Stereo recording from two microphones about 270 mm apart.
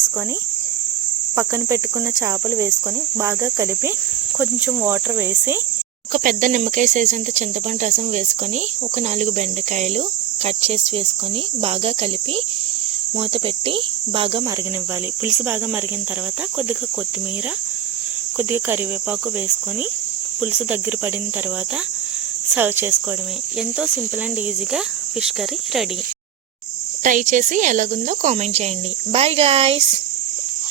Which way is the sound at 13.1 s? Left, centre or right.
Centre.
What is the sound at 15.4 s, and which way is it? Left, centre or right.
Speech, centre.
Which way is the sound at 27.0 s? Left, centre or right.
Right.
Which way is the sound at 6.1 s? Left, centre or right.
Right.